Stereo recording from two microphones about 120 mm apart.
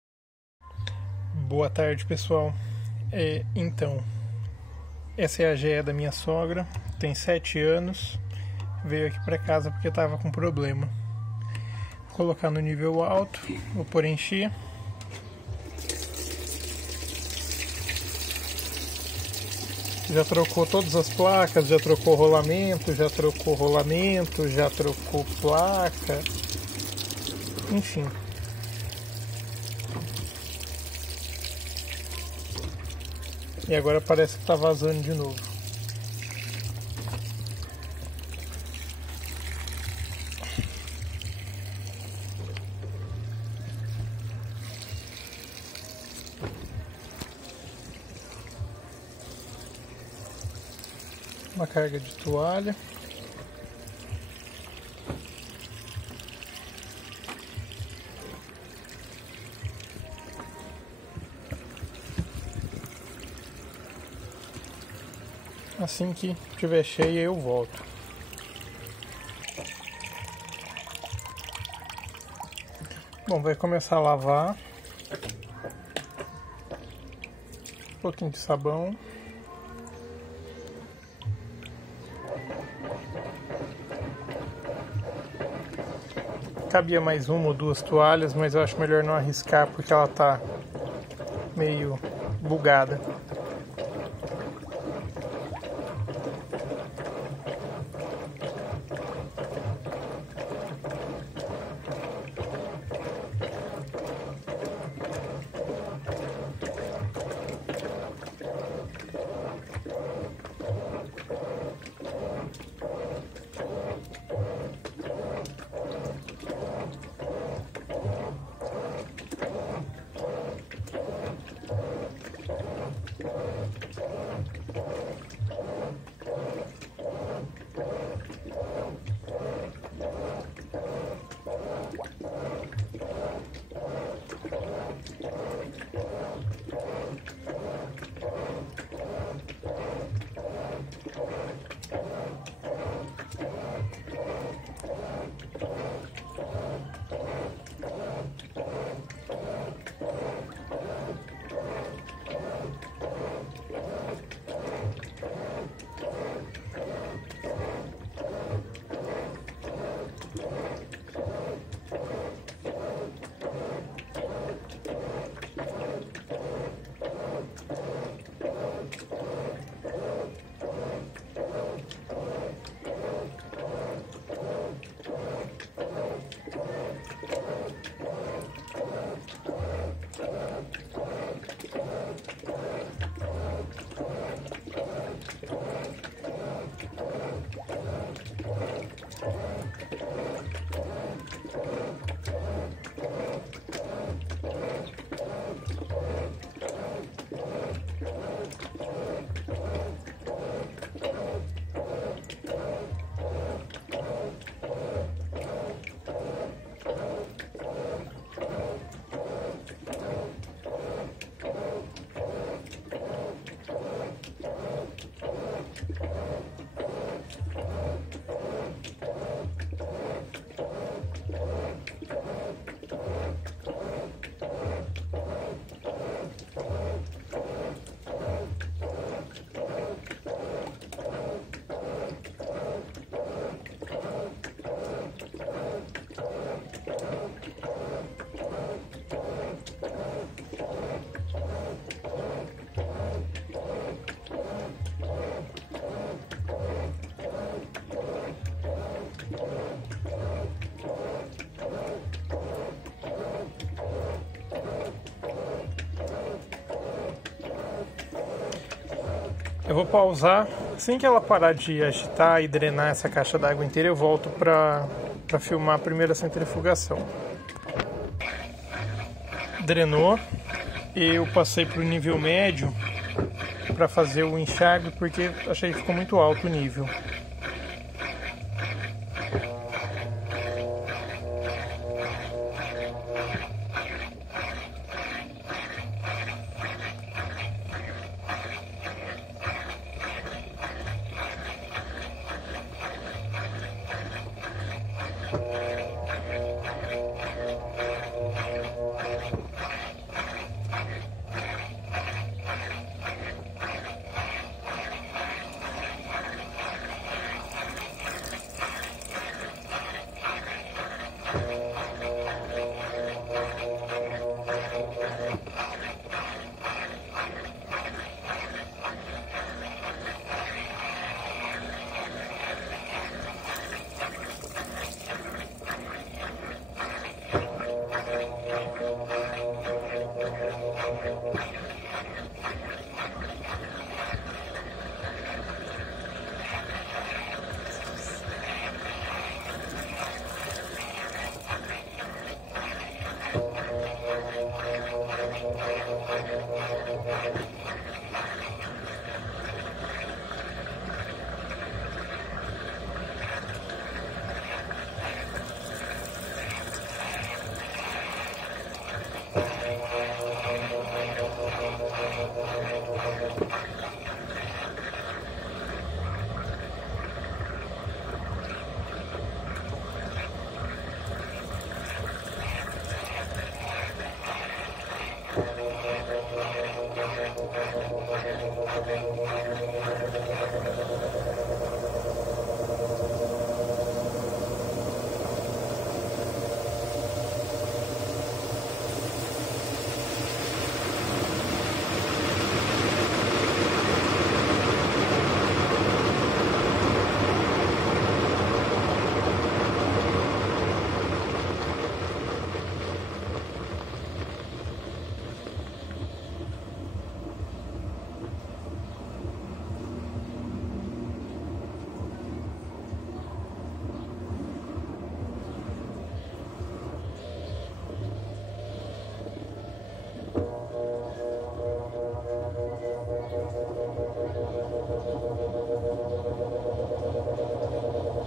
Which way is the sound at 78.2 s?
30° left (ahead or behind).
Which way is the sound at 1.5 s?
10° right (ahead or behind).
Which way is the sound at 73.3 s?
20° left (ahead or behind).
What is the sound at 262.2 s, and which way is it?
Speech, 5° right (ahead or behind).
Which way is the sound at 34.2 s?
25° left (ahead or behind).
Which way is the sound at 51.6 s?
30° left (ahead or behind).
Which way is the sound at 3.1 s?
5° right (ahead or behind).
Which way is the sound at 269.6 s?
10° right (ahead or behind).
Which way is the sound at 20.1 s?
20° left (ahead or behind).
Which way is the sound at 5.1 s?
Centre (ahead or behind).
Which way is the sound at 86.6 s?
30° right (ahead or behind).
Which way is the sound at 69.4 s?
15° right (ahead or behind).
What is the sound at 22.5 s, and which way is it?
Speech, 30° left (ahead or behind).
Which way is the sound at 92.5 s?
25° right (ahead or behind).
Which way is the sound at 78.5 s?
5° left (ahead or behind).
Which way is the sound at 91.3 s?
25° right (ahead or behind).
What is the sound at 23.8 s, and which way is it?
Speech, 20° left (ahead or behind).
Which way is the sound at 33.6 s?
15° left (ahead or behind).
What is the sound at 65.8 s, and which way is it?
Speech, 5° left (ahead or behind).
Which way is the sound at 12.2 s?
15° right (ahead or behind).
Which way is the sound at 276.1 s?
15° right (ahead or behind).